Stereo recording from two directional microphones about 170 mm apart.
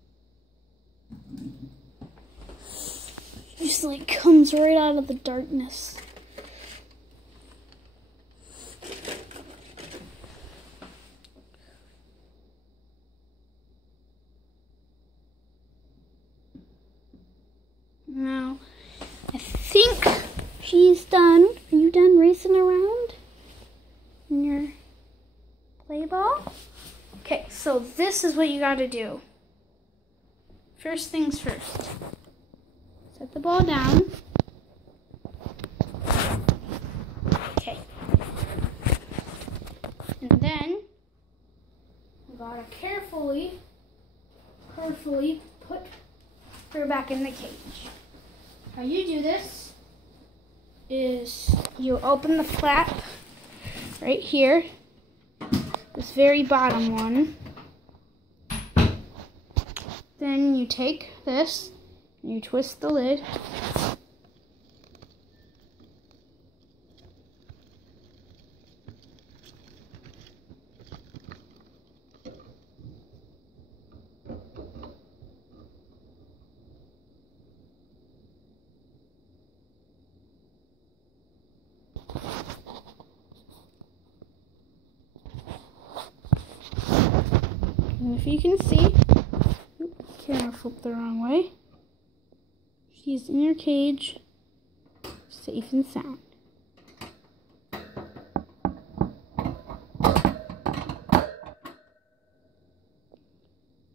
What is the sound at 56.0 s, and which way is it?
A woman's voice, 15° right (ahead or behind).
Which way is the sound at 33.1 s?
5° left (ahead or behind).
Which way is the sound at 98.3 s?
90° right.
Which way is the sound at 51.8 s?
20° right (ahead or behind).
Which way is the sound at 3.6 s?
40° right (ahead or behind).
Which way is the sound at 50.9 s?
45° right (ahead or behind).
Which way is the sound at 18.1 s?
Centre (ahead or behind).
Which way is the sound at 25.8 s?
15° right (ahead or behind).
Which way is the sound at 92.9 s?
5° right (ahead or behind).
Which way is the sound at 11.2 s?
5° right (ahead or behind).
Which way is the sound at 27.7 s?
15° right (ahead or behind).